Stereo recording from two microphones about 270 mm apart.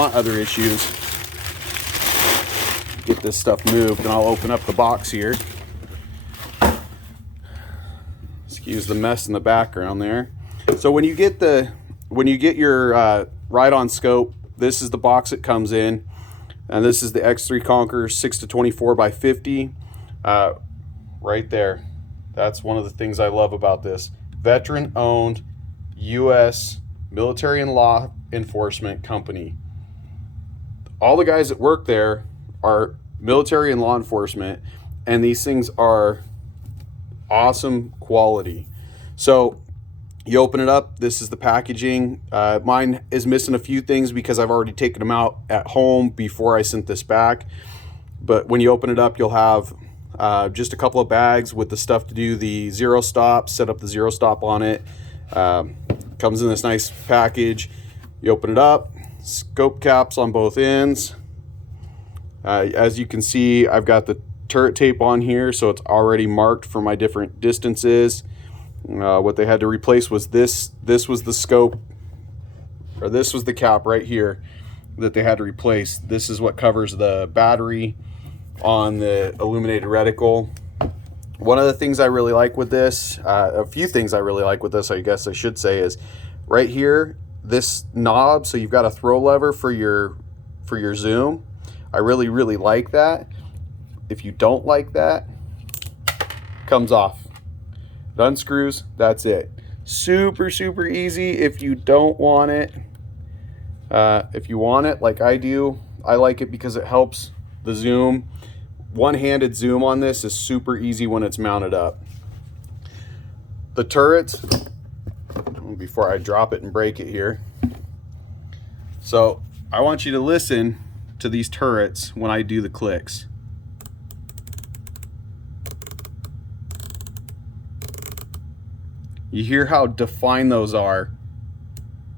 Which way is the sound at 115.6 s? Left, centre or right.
Centre.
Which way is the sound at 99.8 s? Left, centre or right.
Right.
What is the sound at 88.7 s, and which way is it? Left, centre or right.
Speech, centre.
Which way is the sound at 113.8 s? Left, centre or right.
Centre.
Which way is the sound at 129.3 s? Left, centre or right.
Centre.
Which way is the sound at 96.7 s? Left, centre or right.
Centre.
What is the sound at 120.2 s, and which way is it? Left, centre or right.
Speech, centre.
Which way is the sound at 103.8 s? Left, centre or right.
Right.